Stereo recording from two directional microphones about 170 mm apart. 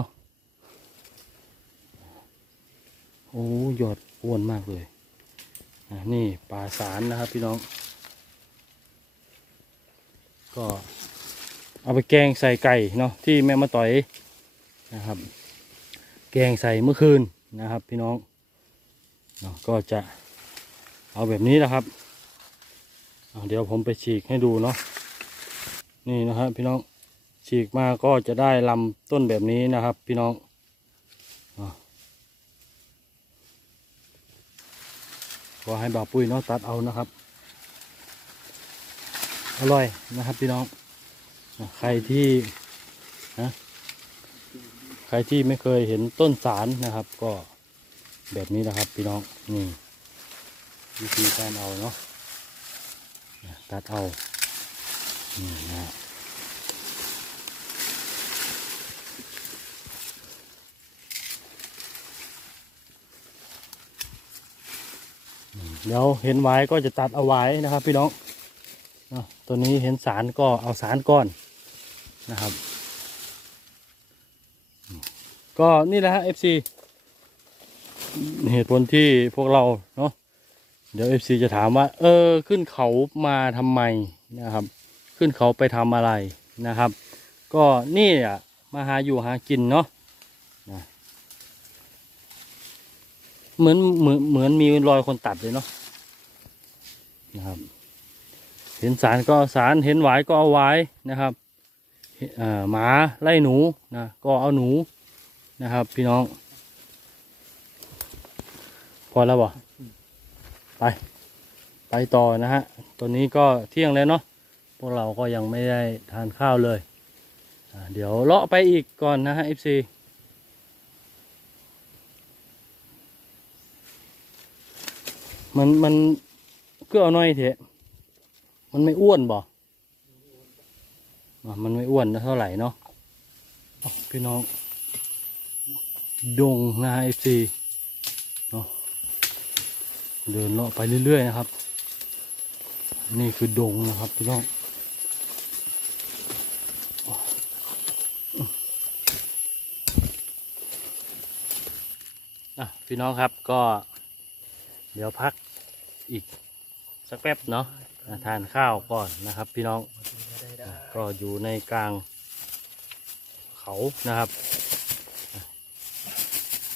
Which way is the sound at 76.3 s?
30° left (ahead or behind).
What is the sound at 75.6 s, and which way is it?
Speech, 5° left (ahead or behind).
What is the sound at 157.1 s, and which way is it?
Speech, centre (ahead or behind).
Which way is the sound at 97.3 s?
15° right (ahead or behind).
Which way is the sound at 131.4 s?
Centre (ahead or behind).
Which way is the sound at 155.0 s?
15° right (ahead or behind).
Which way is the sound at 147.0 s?
25° left (ahead or behind).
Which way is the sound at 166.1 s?
50° left (ahead or behind).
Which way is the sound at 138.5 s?
10° left (ahead or behind).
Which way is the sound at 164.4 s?
50° left (ahead or behind).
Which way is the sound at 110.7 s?
20° left (ahead or behind).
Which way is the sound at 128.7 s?
20° left (ahead or behind).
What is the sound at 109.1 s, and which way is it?
Speech, 5° right (ahead or behind).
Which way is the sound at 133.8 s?
Centre (ahead or behind).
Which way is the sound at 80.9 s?
Centre (ahead or behind).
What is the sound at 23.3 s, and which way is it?
Speech, centre (ahead or behind).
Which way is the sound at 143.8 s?
25° left (ahead or behind).